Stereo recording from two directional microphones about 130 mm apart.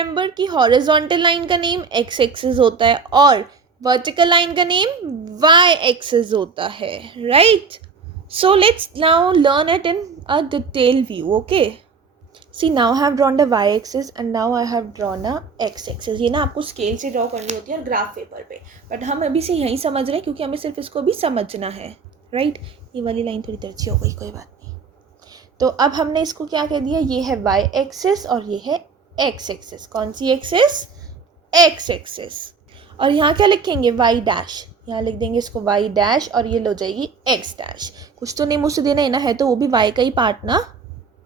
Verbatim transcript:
Remember कि horizontal line का name x axis होता है और वर्टिकल लाइन का नेम वाई एक्सिस होता है, right? So let's now learn it in a detail view. Okay, C now I have drawn the Y axis and now I have drawn a x axis. ये ना आपको scale से draw करनी होती है और ग्राफ पेपर पे, but हम अभी से यहीं समझ रहे हैं क्योंकि हमें सिर्फ इसको भी समझना है, राइट? ये वाली लाइन थोड़ी तिरछी हो गई, कोई बात नहीं. तो अब हमने इसको क्या कह दिया, ये है वाई एक्सिस और ये है एक्स एक्सिस. कौन सी एक्सिस? X axis. और यहाँ क्या लिखेंगे? Y dash. यहाँ लिख देंगे इसको वाई डैश और ये लो जाएगी एक्स डैश. कुछ तो नेम उससे देना है ना, है तो वो भी वाई का ही पार्ट ना.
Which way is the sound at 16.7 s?
70° right (ahead or behind).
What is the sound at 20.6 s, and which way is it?
A woman's voice, 45° right (ahead or behind).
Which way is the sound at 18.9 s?
65° right (ahead or behind).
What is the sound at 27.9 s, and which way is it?
A woman's voice, 30° right (ahead or behind).